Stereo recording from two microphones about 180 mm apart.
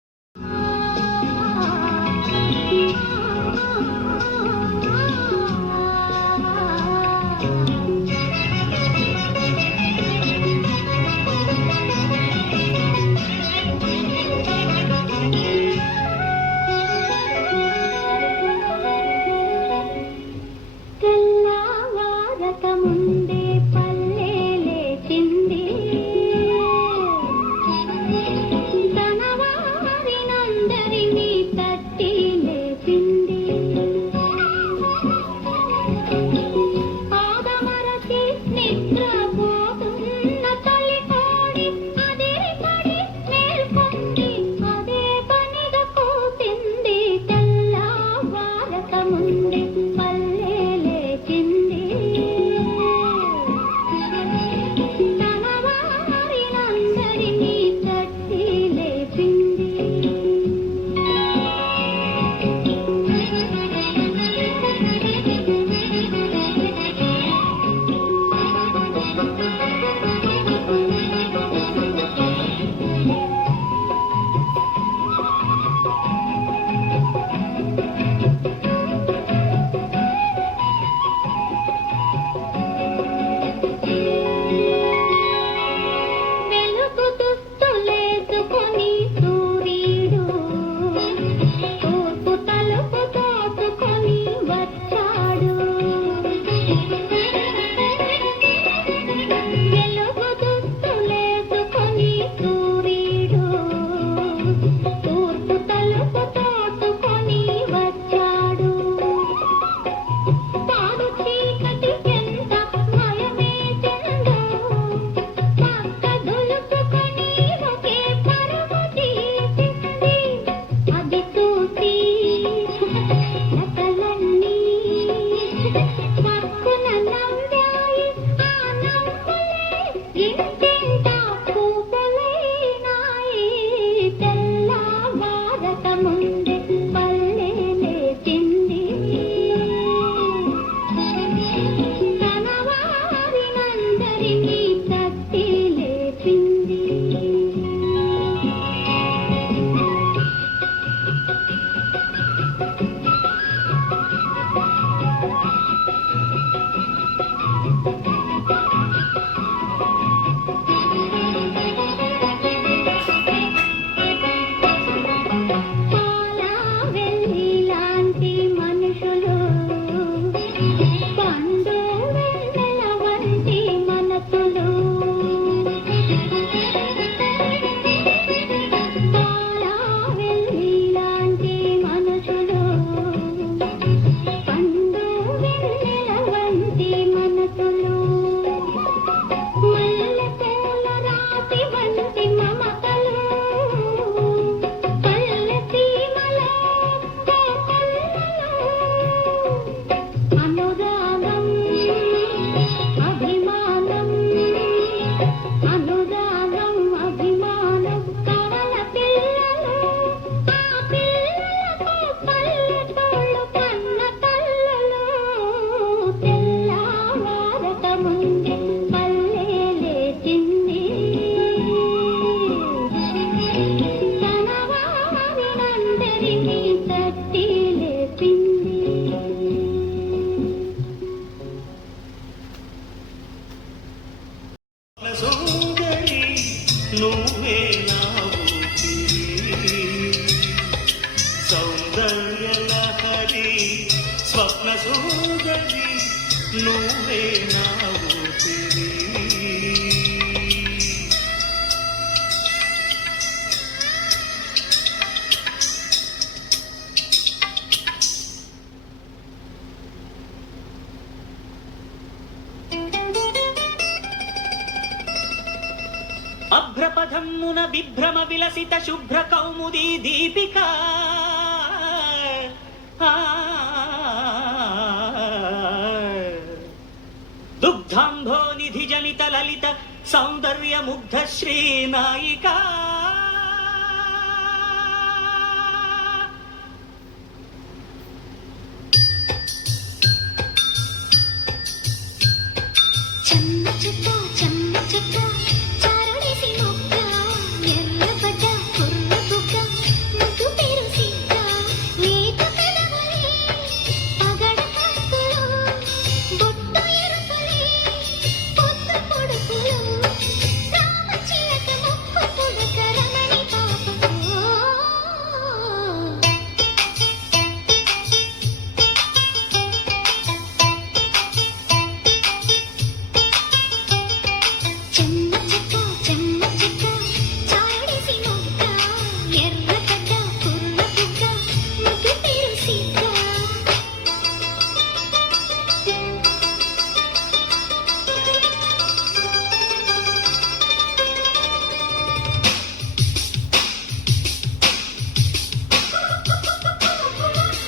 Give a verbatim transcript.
అభ్రపథమున విభ్రమ విలసిత శుభ్ర కౌముదీ దీపిక దుగ్ధాంభో నిధి జనిత లలిత సౌందర్య ముగ్ధ శ్రీనాయిక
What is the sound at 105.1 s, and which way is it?
Music, 40° left (ahead or behind).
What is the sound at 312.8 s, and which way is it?
Music, 45° left (ahead or behind).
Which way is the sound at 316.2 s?
45° left (ahead or behind).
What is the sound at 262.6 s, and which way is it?
Music, 45° left (ahead or behind).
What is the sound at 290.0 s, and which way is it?
Music, 45° left (ahead or behind).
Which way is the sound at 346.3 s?
45° left (ahead or behind).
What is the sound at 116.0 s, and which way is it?
Music, 40° left (ahead or behind).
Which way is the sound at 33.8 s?
40° left (ahead or behind).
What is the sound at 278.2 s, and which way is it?
Music, 45° left (ahead or behind).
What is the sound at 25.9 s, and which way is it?
Music, 40° left (ahead or behind).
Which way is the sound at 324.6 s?
45° left (ahead or behind).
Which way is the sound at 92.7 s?
40° left (ahead or behind).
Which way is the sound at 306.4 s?
45° left (ahead or behind).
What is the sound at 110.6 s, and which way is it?
Music, 40° left (ahead or behind).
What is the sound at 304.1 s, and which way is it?
Music, 45° left (ahead or behind).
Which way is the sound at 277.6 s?
40° left (ahead or behind).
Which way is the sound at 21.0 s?
40° left (ahead or behind).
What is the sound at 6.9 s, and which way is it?
Music, 40° left (ahead or behind).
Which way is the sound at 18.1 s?
40° left (ahead or behind).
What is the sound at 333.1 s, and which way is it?
Music, 45° left (ahead or behind).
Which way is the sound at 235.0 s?
45° left (ahead or behind).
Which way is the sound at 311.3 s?
45° left (ahead or behind).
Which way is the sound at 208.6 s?
40° left (ahead or behind).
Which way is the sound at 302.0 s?
45° left (ahead or behind).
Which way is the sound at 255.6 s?
40° left (ahead or behind).